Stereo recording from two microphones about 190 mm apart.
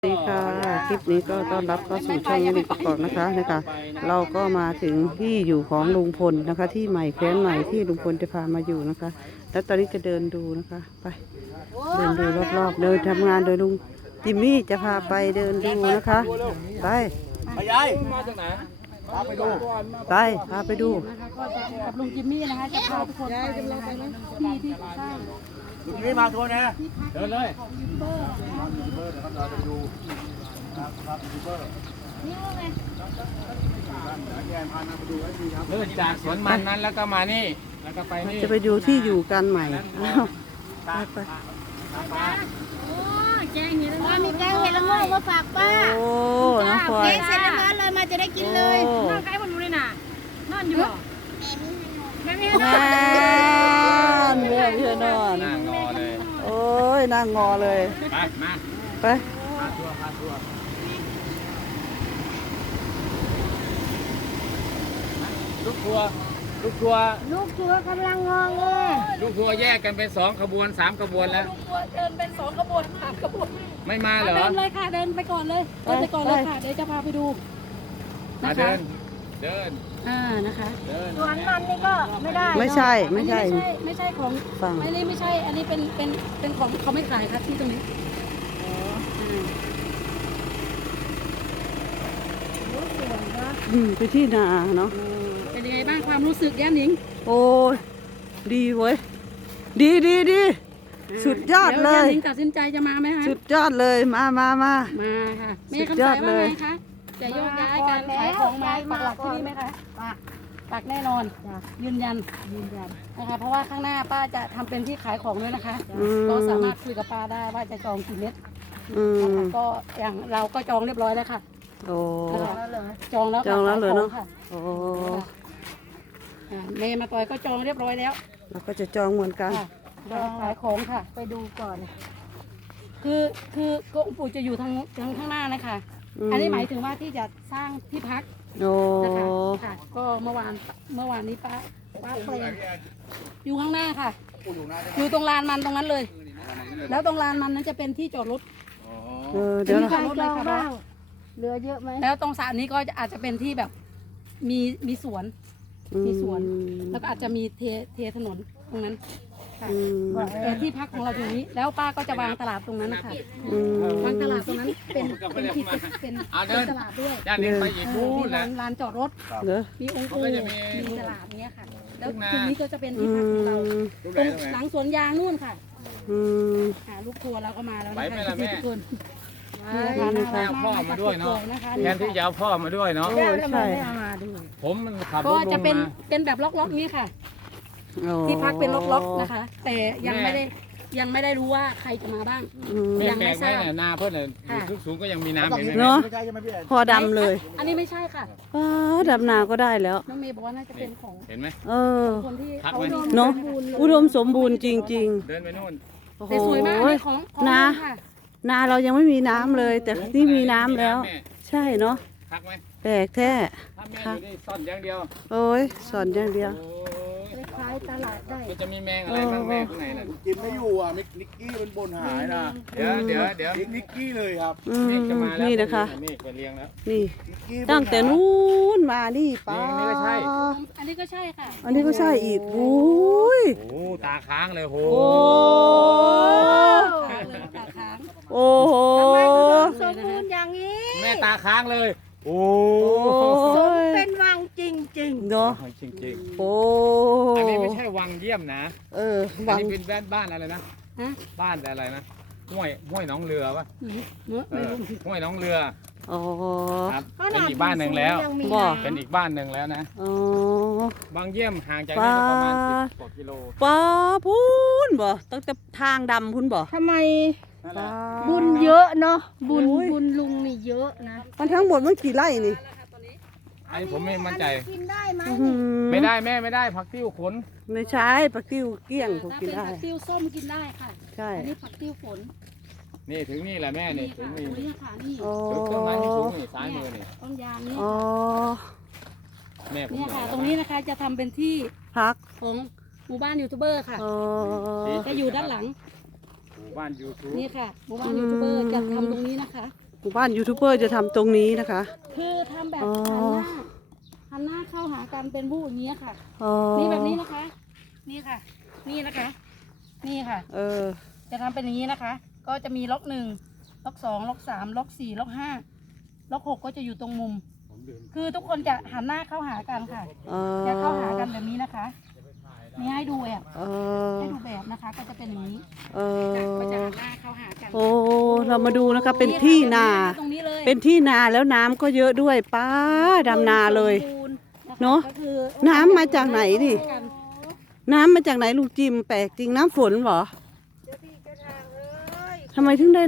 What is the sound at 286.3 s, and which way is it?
Speech, 25° right (ahead or behind).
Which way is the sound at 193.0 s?
25° left (ahead or behind).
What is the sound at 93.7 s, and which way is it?
Speech, 50° left (ahead or behind).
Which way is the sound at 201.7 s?
10° left (ahead or behind).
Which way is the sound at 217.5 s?
25° right (ahead or behind).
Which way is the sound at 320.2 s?
Centre (ahead or behind).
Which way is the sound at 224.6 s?
10° left (ahead or behind).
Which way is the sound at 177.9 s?
5° right (ahead or behind).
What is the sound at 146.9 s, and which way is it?
Speech, 15° left (ahead or behind).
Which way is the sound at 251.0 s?
50° right (ahead or behind).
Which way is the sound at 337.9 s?
5° left (ahead or behind).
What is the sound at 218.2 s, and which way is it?
Speech, 30° right (ahead or behind).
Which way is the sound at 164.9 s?
45° left (ahead or behind).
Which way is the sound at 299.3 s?
25° right (ahead or behind).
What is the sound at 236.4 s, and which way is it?
Speech, 30° right (ahead or behind).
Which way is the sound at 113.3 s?
15° right (ahead or behind).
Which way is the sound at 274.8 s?
60° left (ahead or behind).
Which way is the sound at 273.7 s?
65° right (ahead or behind).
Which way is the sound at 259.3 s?
25° right (ahead or behind).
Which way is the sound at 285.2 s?
15° right (ahead or behind).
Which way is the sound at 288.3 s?
25° right (ahead or behind).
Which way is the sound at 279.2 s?
60° right (ahead or behind).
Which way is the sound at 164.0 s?
60° left (ahead or behind).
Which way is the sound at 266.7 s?
50° right (ahead or behind).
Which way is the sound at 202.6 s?
35° left (ahead or behind).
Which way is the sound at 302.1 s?
30° right (ahead or behind).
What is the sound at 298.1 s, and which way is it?
Speech, 5° right (ahead or behind).